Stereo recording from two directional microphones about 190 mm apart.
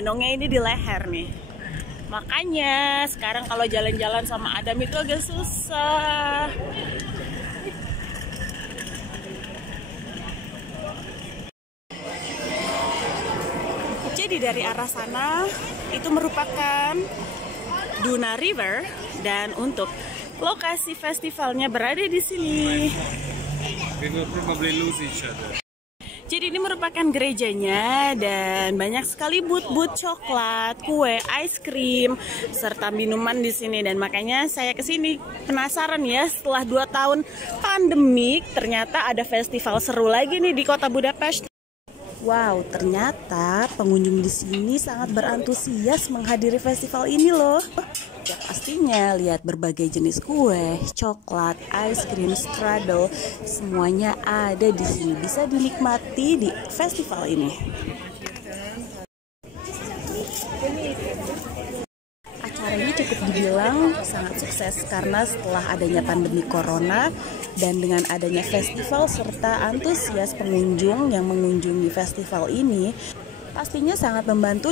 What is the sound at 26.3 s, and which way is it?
Speech, 5° right (ahead or behind).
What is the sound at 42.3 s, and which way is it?
Speech, 45° left (ahead or behind).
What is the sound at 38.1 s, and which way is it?
A woman's voice, 15° right (ahead or behind).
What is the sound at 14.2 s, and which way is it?
A woman's voice, 10° left (ahead or behind).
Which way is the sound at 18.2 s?
5° left (ahead or behind).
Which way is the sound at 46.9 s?
45° left (ahead or behind).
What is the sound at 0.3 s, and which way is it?
Speech, 10° right (ahead or behind).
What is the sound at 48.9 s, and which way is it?
Speech, 45° left (ahead or behind).